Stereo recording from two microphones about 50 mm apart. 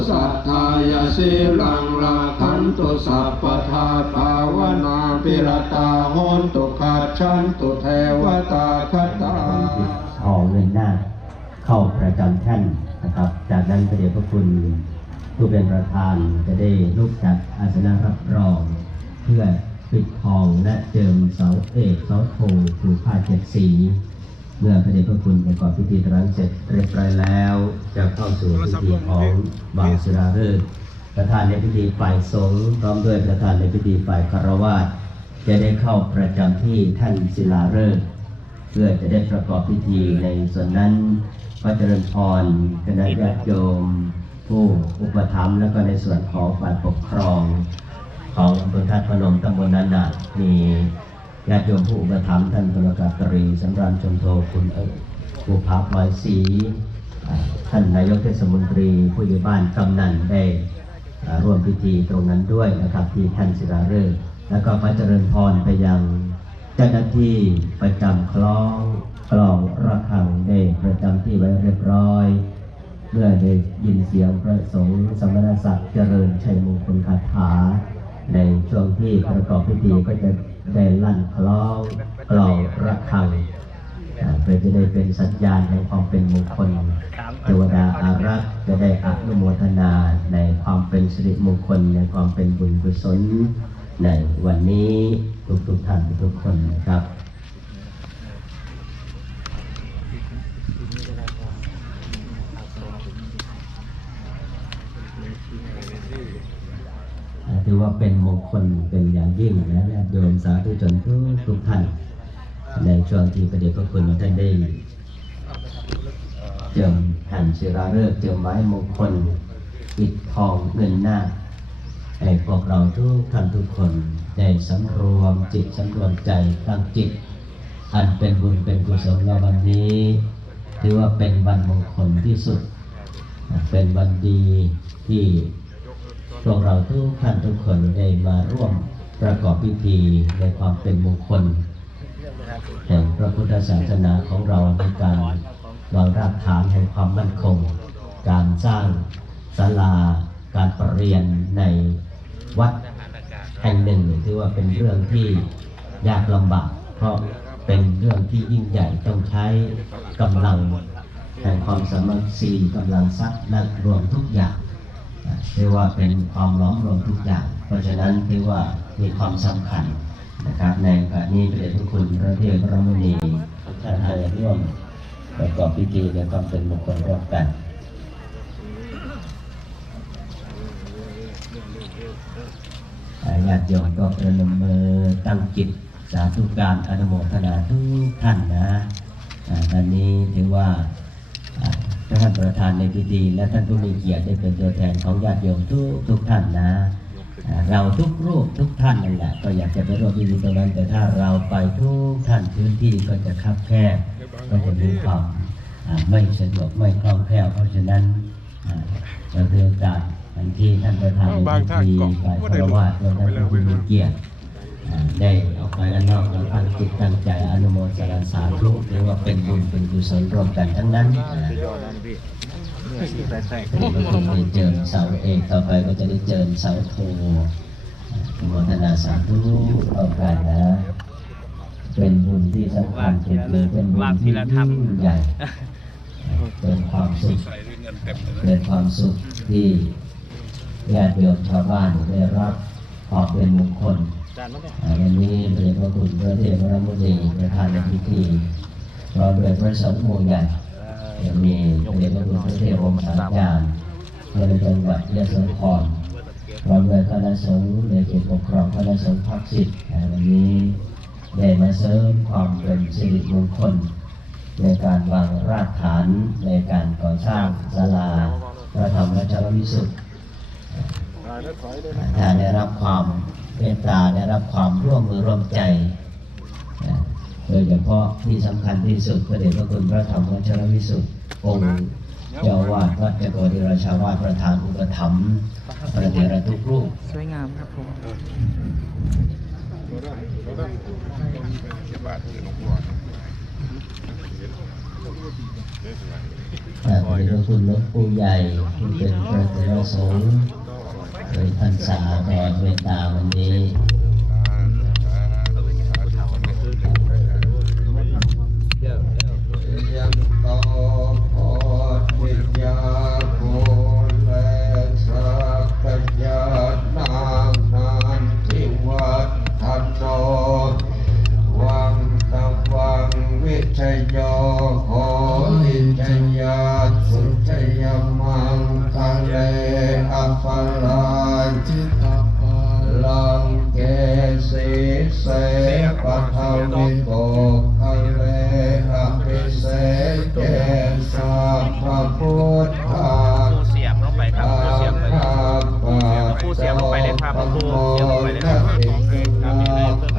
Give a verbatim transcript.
สัทธายาสีลังลาคันตุสัพพทาภาวนาปิรตาโหนตุขาชันตุเทวตาคตาเอาเงินหน้าเข้าประจำแท่นนะครับจากนั้นพระเดชพระคุณผู้เป็นประธานจะได้ลุกจากอาสนะรับรองเพื่อปิดทองและเจิมเสาเอกเสาโทผูกผ้าเจ็ดสีเมื่อพระเดชพระคุณประกอบพิธีตรัสเสร็จเรียบร้อยแล้วจะเข้าสู่พิธีของบางศิลาฤกษ์ประธานในพิธีฝ่ายสงฆ์พร้อมด้วยประธานในพิธีฝ่ายคฤหัสถ์จะได้เข้าประจำที่ท่านศิลาฤกษ์เพื่อจะได้ประกอบพิธีในส่วนนั้นพระเจริญพรคณะญาติโยมผู้อุปถัมภ์และก็ในส่วนของฝ่ายปกครองของอำเภอธาตุพนมตำบลนานามีญาติโยมผู้อุปถัมภ์ท่านพลกาตรีสำราญชมโทคุณภูผาพลอยศรีท่านนายกเทศมนตรีผู้ใหญ่บ้านกำนันได้ร่วมพิธีตรงนั้นด้วยนะครับที่ท่านศิลาฤกษ์แล้วก็พระเจริญพรไปยังเจ้าหน้าที่ประจำคล้องกลองระฆังได้ประจำที่ไว้เรียบร้อยเมื่อได้ยินเสียงพระสงฆ์สมณศักดิ์เจริญชัยมงคลคาถาในช่วงที่ประกอบพิธีก็จะได้ลั่นคล้องกลองระฆังเพื่อจะได้เป็นสัญญาณแห่งความเป็นมงคลเทวดาอารักษ์จะได้อนุโมทนาในความเป็นสิริมงคลในความเป็นบุญกุศลในวันนี้ทุกๆท่านทุกคนนะครับถือว่าเป็นมงคลเป็นอย่างยิ่งนะญาติโยมสาธุชนทุกทุกท่านในช่วงที่พระเดชพระคุณท่านได้เจิมแผ่นศิลาฤกษ์เจิมไม้มงคลปิดทองเงินหน้าให้พวกเราทุกท่านทุกคนได้สำรวมจิตสำรวมใจตั้งจิตอันเป็นบุญเป็นกุศลในวันนี้ถือว่าเป็นวันมงคลที่สุดเป็นวันดีที่พวกเราทุกท่านทุกคนได้มาร่วมประกอบพิธีในความเป็นมงคลแห่งพระพุทธศาสนาของเราในการวางรากฐานแห่งความมั่นคงการสร้างศาลาการประเรียนในวัดแห่งหนึ่งถือว่าเป็นเรื่องที่ยากลำบากเพราะเป็นเรื่องที่ยิ่งใหญ่ต้องใช้กำลังแห่งความสามัคคีกำลังทรัพย์และรวมทุกอย่างถือว่าเป็นความล้อมรวมทุกอย่างเพราะฉะนั้นถือว่ามีความสำคัญนะครับในการนี้พระเดชพระคุณพระเทพพระมุนีท่านให้ร่วมประกอบพิธีในความเป็นมงคลร่วมกัน ญาติโยมก็ประนมมือตั้งจิตสาธุการอนุโมทนาทุกท่านนะท่านนี้ถือว่าท่านประธานในพิธีและท่านผู้มีเกียรติได้เป็นตัวแทนของญาติโยมทุกทุกท่านนะเราทุกรูปทุกท่านนั่นแหละก็อยากจะไปร่วมพิธีตรงนั้นแต่ถ้าเราไปทุกท่านพื้นที่ก็จะคับแคบก็จะมีความไม่สะดวกไม่คล่องแคล่วเพราะฉะนั้นเราเตือนกันทันทีท่านประธานในพิธีฝ่ายพระวาทและท่านผู้มีเกียรติได้ออกไปด้านนอกแล้วตั้งจิตตั้งใจอนุโมทนาสาธุเรียกว่าเป็นบุญเป็นกุศลร่วมกันทั้งนั้นได้เจิญเสาเอกต่อไปก็จะได้เจิญเสาโทอนุโมทนาสาธุต่อกันนะเป็นบุญที่สำคัญเป็นเลยเป็นบุญที่ยิ่งใหญ่เป็นความสุขเป็นความสุขที่ญาติโยมชาวบ้านได้รับขอบเป็นมงคลวันนี้พระเดชพระคุณพระเทพพระมุนีประธานในพิธีพร้อมด้วยพระสงฆ์หมู่ใหญ่มีพระเดชพระคุณพระเทพองค์สามจารย์ในจังหวัดยะโสธรพร้อมด้วยคณะสงฆ์ในเขตปกครองคณะสงฆ์ภาคสิบวันนี้ได้มาเสริมความเป็นสิริมงคลในการวางรากฐานในการก่อสร้างศาลาพระธรรมราชวิสุทธิ์ถ้าได้รับความเมตตาได้รับความร่วมมือร่วมใจโดยเฉพาะที่สำคัญที่สุดพระเดชพระคุณพระธรรมราชวิสุทธิ์องค์เจ้าวาดวัดจักรวรรดิราชาวาสประธานอุปถัมภ์พระเถระทุกรูปสวยงามครับผมพระเดชพระคุณหลวงปู่ใหญ่ที่เป็นพระเถระสงฆ์โดยพรรษาแผ่เมตตาวันนี้เสียบลงไปเลยครับ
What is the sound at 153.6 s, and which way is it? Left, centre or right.
A man's voice, centre.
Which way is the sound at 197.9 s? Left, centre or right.
Centre.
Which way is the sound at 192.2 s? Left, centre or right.
Right.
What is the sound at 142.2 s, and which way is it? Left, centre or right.
A man's voice, right.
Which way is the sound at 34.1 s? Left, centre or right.
Right.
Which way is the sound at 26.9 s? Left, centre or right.
Centre.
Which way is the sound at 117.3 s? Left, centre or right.
Right.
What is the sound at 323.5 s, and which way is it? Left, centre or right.
Music, centre.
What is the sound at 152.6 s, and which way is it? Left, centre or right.
Speech, right.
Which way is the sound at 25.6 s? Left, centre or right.
Right.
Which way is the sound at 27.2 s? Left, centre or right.
Right.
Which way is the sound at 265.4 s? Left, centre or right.
Right.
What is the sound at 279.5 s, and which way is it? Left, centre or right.
Speech, right.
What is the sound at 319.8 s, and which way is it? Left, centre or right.
Mantra, centre.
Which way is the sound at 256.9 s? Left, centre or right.
Centre.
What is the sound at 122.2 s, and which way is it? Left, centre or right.
Speech, right.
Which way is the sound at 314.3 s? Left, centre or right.
Centre.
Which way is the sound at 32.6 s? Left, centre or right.
Right.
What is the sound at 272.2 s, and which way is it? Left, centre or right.
A man's voice, centre.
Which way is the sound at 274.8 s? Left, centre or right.
Right.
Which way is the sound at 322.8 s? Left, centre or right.
Centre.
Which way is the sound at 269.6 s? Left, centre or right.
Centre.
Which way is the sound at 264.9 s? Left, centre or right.
Centre.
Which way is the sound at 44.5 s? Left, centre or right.
Right.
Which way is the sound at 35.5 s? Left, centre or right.
Right.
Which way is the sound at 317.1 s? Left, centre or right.
Centre.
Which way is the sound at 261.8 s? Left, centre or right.
Right.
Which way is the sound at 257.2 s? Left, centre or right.
Centre.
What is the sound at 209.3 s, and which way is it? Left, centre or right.
A man's voice, right.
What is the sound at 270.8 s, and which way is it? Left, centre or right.
Roaring cats, right.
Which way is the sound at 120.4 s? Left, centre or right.
Right.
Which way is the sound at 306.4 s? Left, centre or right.
Right.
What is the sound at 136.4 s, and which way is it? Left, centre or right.
A man's voice, right.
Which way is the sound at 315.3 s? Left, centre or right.
Centre.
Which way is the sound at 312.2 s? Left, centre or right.
Centre.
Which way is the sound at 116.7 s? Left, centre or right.
Centre.